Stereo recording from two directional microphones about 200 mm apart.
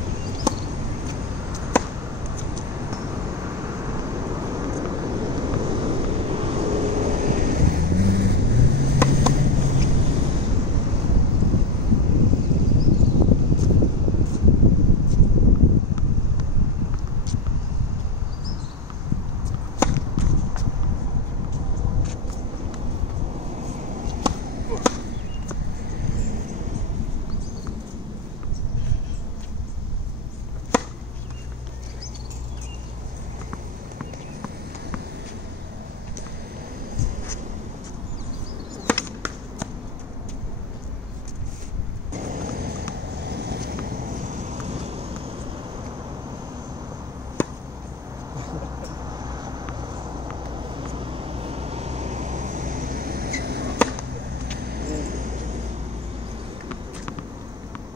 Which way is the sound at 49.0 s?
20° right (ahead or behind).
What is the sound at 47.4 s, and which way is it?
Chop, 10° left (ahead or behind).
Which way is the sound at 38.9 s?
5° left (ahead or behind).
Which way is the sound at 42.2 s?
45° right (ahead or behind).